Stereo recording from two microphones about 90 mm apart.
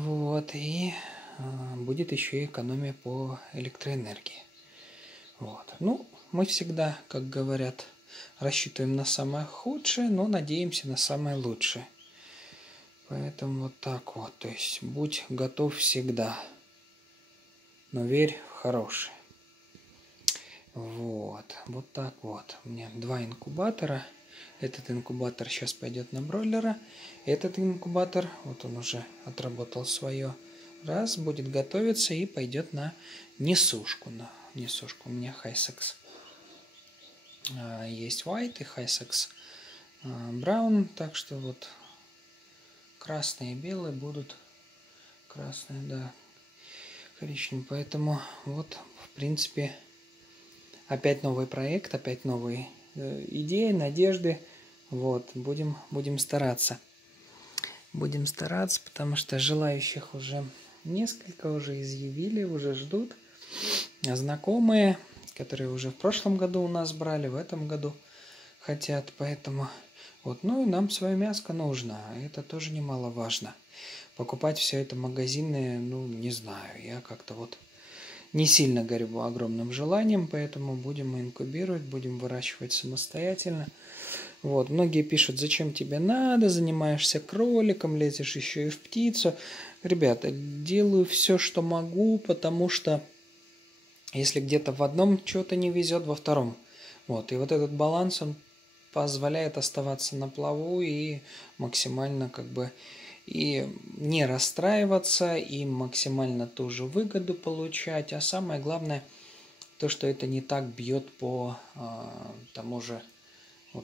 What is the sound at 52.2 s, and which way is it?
Speech, 20° right (ahead or behind).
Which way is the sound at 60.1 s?
60° right (ahead or behind).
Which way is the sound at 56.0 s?
Centre (ahead or behind).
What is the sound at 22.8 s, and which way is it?
Speech, 5° right (ahead or behind).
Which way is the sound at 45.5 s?
10° left (ahead or behind).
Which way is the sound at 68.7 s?
Centre (ahead or behind).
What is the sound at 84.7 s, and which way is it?
Speech, 15° right (ahead or behind).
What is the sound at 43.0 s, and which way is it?
Speech, 5° left (ahead or behind).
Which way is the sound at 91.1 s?
15° right (ahead or behind).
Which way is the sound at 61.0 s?
30° right (ahead or behind).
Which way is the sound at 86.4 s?
5° right (ahead or behind).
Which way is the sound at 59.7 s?
40° right (ahead or behind).